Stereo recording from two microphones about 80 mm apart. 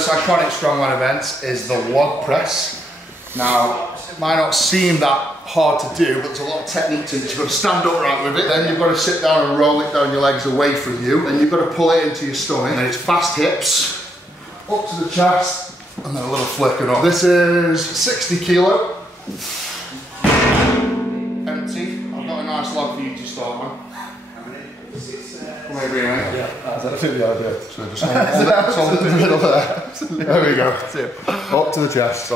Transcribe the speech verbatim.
Iconic strongman events is the log press. Now, it might not seem that hard to do, but there's a lot of technique to it. You've got to stand upright with it, then you've got to sit down and roll it down your legs away from you, then you've got to pull it into your stomach, and it's fast hips, up to the chest, and then a little flick it on. This is sixty kilo. Empty. I've got a nice log for you to start on. Come over here, mate. Yeah, that's absolutely the idea. So just hold it in the middle there. There we go. Up to the chest.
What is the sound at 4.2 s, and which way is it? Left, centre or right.
A man's voice, centre.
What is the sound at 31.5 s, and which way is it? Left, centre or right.
Speech, left.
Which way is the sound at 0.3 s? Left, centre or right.
Centre.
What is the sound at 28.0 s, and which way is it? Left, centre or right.
A man's voice, centre.